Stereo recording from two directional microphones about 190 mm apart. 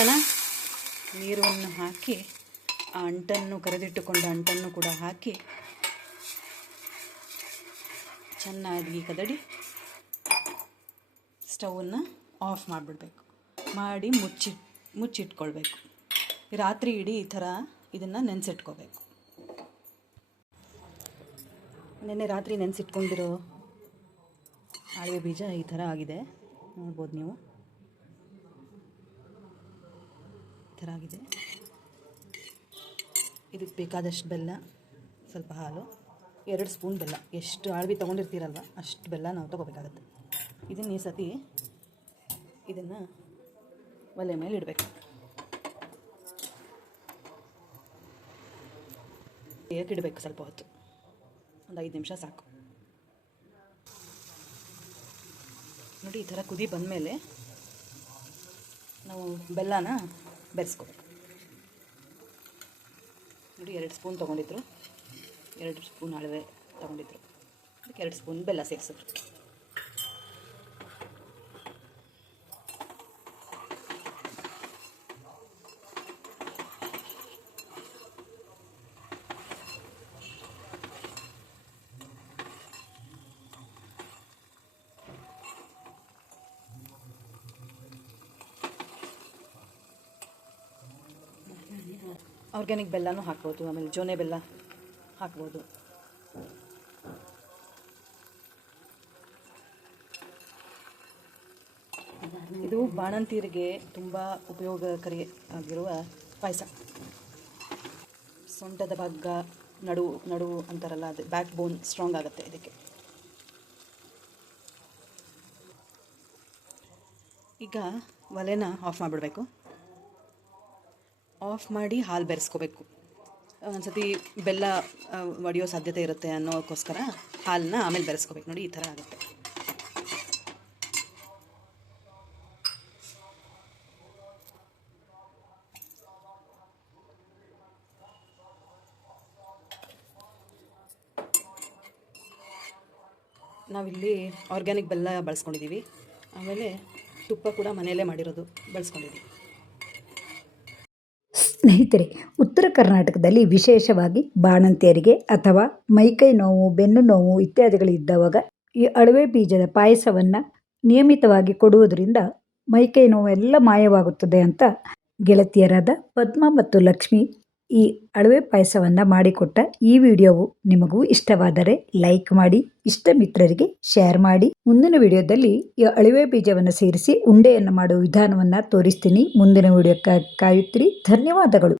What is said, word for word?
ನೀರನ್ನು ಹಾಕಿ ಆ ಅಂಟನ್ನು ಕರೆದಿಟ್ಟುಕೊಂಡ ಅಂಟನ್ನು ಕೂಡ ಹಾಕಿ ಚೆನ್ನಾಗಿ ಕದಡಿ ಸ್ಟವನ್ನು ಆಫ್ ಮಾಡಿಬಿಡ್ಬೇಕು. ಮಾಡಿ ಮುಚ್ಚಿ ಮುಚ್ಚಿಟ್ಕೊಳ್ಬೇಕು. ರಾತ್ರಿ ಇಡೀ ಈ ಥರ ಇದನ್ನು ನೆನೆಸಿಟ್ಕೋಬೇಕು. ನೆನ್ನೆ ರಾತ್ರಿ ನೆನೆಸಿಟ್ಕೊಂಡಿರೋ ಅಳವೆ ಬೀಜ ಈ ಥರ ಆಗಿದೆ, ನೋಡ್ಬೋದು ನೀವು. ಈ ಥರ ಆಗಿದೆ. ಇದಕ್ಕೆ ಬೇಕಾದಷ್ಟು ಬೆಲ್ಲ, ಸ್ವಲ್ಪ ಹಾಲು, ಎರಡು ಸ್ಪೂನ್ ಬೆಲ್ಲ. ಎಷ್ಟು ಅಳವಿ ತೊಗೊಂಡಿರ್ತೀರಲ್ವ ಅಷ್ಟು ಬೆಲ್ಲ ನಾವು ತೊಗೋಬೇಕಾಗತ್ತೆ. ಇದನ್ನು ಈ ಸತಿ ಇದನ್ನು ಒಲೆ ಮೇಲೆ ಇಡಬೇಕು. ಏಕೆ ಇಡಬೇಕು? ಸ್ವಲ್ಪ ಹೊತ್ತು, ಒಂದು ಐದು ನಿಮಿಷ ಸಾಕು. ನೋಡಿ, ಈ ಥರ ಕುದಿ ಬಂದಮೇಲೆ ನಾವು ಬೆಲ್ಲನ ಬೆರೆಸ್ಕೋಬೇಕು. ನೋಡಿ, ಎರಡು ಸ್ಪೂನ್ ತೊಗೊಂಡಿದ್ರು, ಎರಡು ಸ್ಪೂನ್ ಅಳವೆ ತೊಗೊಂಡಿದ್ರು, ಅದಕ್ಕೆ ಎರಡು ಸ್ಪೂನ್ ಬೆಲ್ಲ ಸೇರಿಸಿದ್ರು. ಆರ್ಗ್ಯಾನಿಕ್ ಬೆಲ್ಲನೂ ಹಾಕ್ಬೋದು, ಆಮೇಲೆ ಜೋನೆ ಬೆಲ್ಲ ಹಾಕ್ಬೋದು. ಇದು ಬಾಣಂತಿಯರಿಗೆ ತುಂಬ ಉಪಯೋಗಕಾರಿ ಆಗಿರುವ ಪಾಯಸ. ಸೊಂಟದ ಭಾಗ, ನಡುವು ನಡುವು ಅಂತಾರಲ್ಲ, ಅದು ಬ್ಯಾಕ್ ಬೋನ್ ಸ್ಟ್ರಾಂಗ್ ಆಗುತ್ತೆ ಇದಕ್ಕೆ. ಈಗ ಒಲೆನ ಆಫ್ ಮಾಡಿಬಿಡ್ಬೇಕು. ಆಫ್ ಮಾಡಿ ಹಾಲು ಬೆರೆಸ್ಕೋಬೇಕು. ಒಂದ್ಸತಿ ಬೆಲ್ಲ ಒಡೆಯೋ ಸಾಧ್ಯತೆ ಇರುತ್ತೆ ಅನ್ನೋಕ್ಕೋಸ್ಕರ ಹಾಲನ್ನ ಆಮೇಲೆ ಬೆರೆಸ್ಕೋಬೇಕು. ನೋಡಿ, ಈ ಥರ ಆಗುತ್ತೆ. ನಾವಿಲ್ಲಿ ಆರ್ಗ್ಯಾನಿಕ್ ಬೆಲ್ಲ ಬಳಸ್ಕೊಂಡಿದ್ದೀವಿ. ಆಮೇಲೆ ತುಪ್ಪ ಕೂಡ ಮನೆಯಲ್ಲೇ ಮಾಡಿರೋದು ಬಳಸ್ಕೊಂಡಿದ್ದೀವಿ. ಸ್ನೇಹಿತರೆ, ಉತ್ತರ ಕರ್ನಾಟಕದಲ್ಲಿ ವಿಶೇಷವಾಗಿ ಬಾಣಂತಿಯರಿಗೆ ಅಥವಾ ಮೈಕೈ ನೋವು, ಬೆನ್ನು ನೋವು ಇತ್ಯಾದಿಗಳು ಇದ್ದವಾಗ ಈ ಅಳವೆ ಬೀಜದ ಪಾಯಸವನ್ನು ನಿಯಮಿತವಾಗಿ ಕೊಡುವುದರಿಂದ ಮೈಕೈ ನೋವೆಲ್ಲ ಮಾಯವಾಗುತ್ತದೆ ಅಂತ ಗೆಳತಿಯರಾದ ಪದ್ಮ ಮತ್ತು ಲಕ್ಷ್ಮಿ ಈ ಅಳವೆ ಪಾಯಸವನ್ನು ಮಾಡಿಕೊಟ್ಟ ಈ ವಿಡಿಯೋವು ನಿಮಗೂ ಇಷ್ಟವಾದರೆ ಲೈಕ್ ಮಾಡಿ, ಇಷ್ಟ ಮಿತ್ರರಿಗೆ ಶೇರ್ ಮಾಡಿ. ಮುಂದಿನ ವಿಡಿಯೋದಲ್ಲಿ ಈ ಅಳವೆ ಬೀಜವನ್ನು ಸೇರಿಸಿ ಉಂಡೆಯನ್ನು ಮಾಡುವ ವಿಧಾನವನ್ನು ತೋರಿಸ್ತೀನಿ. ಮುಂದಿನ ವಿಡಿಯೋಕ್ಕಾಗಿ ಕಾಯುತ್ತೀರಿ. ಧನ್ಯವಾದಗಳು.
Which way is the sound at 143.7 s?
Centre (ahead or behind).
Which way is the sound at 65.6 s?
5° right (ahead or behind).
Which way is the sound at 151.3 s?
20° left (ahead or behind).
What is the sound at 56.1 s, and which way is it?
Speech, 10° right (ahead or behind).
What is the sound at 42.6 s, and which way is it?
Speech, centre (ahead or behind).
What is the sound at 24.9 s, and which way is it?
Speech, 5° right (ahead or behind).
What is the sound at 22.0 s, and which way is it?
Speech, centre (ahead or behind).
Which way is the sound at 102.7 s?
5° right (ahead or behind).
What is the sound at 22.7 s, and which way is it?
Speech, centre (ahead or behind).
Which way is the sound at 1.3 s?
10° right (ahead or behind).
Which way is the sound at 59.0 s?
5° right (ahead or behind).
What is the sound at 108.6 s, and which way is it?
Speech, 5° right (ahead or behind).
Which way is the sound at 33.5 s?
Centre (ahead or behind).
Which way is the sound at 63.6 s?
10° right (ahead or behind).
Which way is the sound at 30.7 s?
5° right (ahead or behind).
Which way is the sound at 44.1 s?
5° left (ahead or behind).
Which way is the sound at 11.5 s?
10° right (ahead or behind).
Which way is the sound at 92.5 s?
5° right (ahead or behind).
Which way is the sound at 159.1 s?
15° left (ahead or behind).